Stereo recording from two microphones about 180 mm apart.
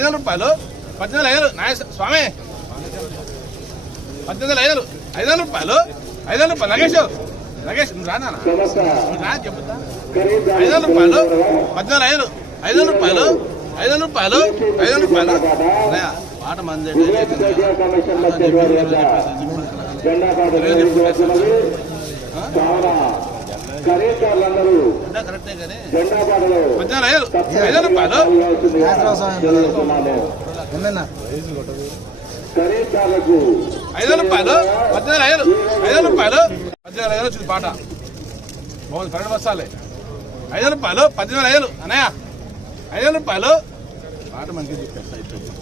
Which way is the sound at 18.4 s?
60° left (ahead or behind).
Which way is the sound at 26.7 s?
5° right (ahead or behind).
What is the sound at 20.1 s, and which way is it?
A man's voice, 55° left (ahead or behind).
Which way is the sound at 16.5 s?
Centre (ahead or behind).